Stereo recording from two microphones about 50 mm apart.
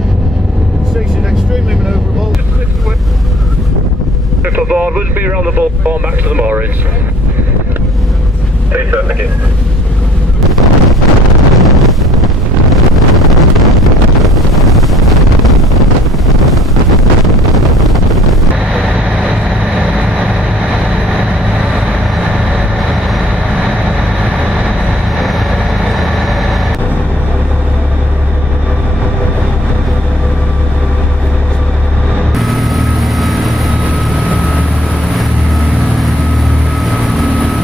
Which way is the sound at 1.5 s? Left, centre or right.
Centre.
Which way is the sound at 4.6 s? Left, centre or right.
Right.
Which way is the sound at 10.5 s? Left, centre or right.
Centre.